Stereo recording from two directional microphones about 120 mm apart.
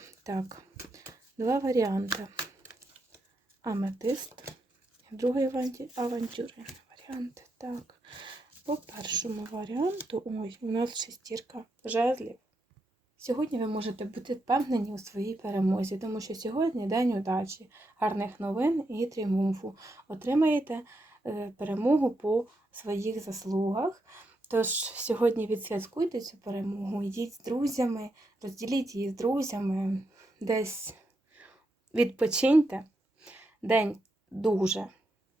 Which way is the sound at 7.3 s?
25° right (ahead or behind).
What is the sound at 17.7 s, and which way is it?
Speech, 20° right (ahead or behind).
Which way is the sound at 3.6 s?
25° right (ahead or behind).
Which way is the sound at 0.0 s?
25° right (ahead or behind).